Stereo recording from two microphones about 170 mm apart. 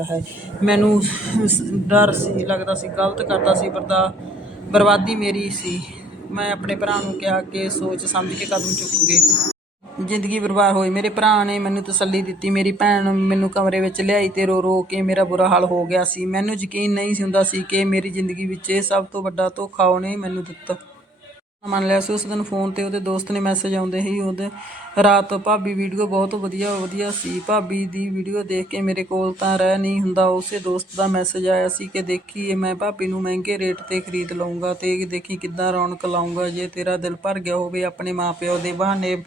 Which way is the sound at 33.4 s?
5° left (ahead or behind).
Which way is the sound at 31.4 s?
Centre (ahead or behind).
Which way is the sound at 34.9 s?
55° right (ahead or behind).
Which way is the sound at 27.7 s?
55° right (ahead or behind).